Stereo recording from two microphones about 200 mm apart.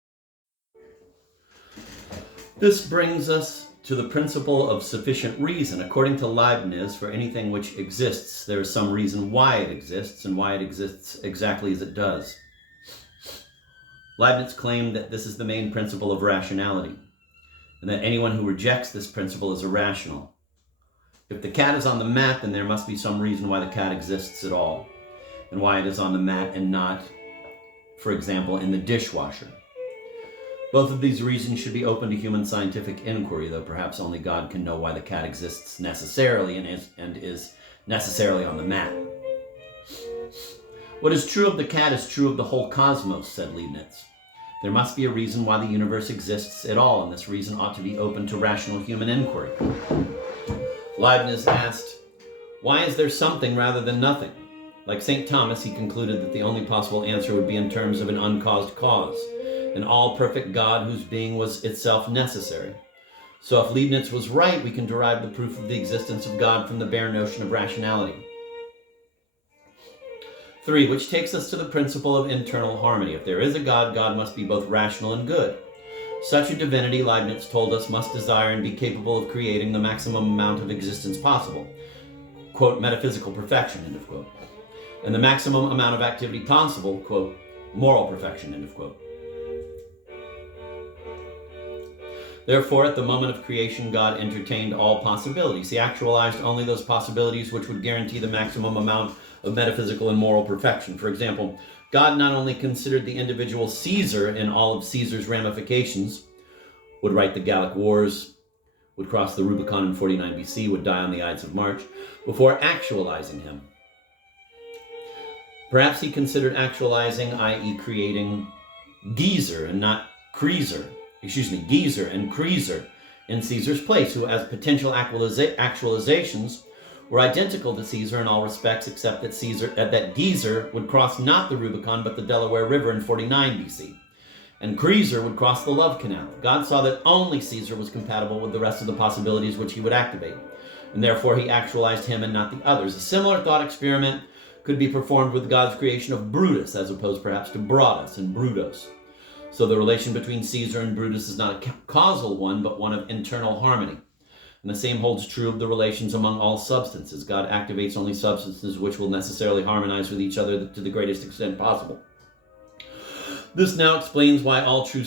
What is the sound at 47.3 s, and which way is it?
Speech, 55° right (ahead or behind).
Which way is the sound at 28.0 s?
55° right (ahead or behind).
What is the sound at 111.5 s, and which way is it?
Speech, 60° right (ahead or behind).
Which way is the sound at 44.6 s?
55° right (ahead or behind).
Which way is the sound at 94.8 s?
60° right (ahead or behind).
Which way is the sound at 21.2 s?
55° right (ahead or behind).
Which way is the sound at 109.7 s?
60° right (ahead or behind).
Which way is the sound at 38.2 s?
60° right (ahead or behind).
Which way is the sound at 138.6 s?
60° right (ahead or behind).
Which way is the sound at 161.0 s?
60° right (ahead or behind).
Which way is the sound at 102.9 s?
55° right (ahead or behind).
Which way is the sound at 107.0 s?
60° right (ahead or behind).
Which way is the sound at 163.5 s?
60° right (ahead or behind).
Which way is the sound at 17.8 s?
60° right (ahead or behind).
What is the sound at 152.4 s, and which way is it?
Speech, 60° right (ahead or behind).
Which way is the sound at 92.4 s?
60° right (ahead or behind).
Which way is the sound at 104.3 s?
60° right (ahead or behind).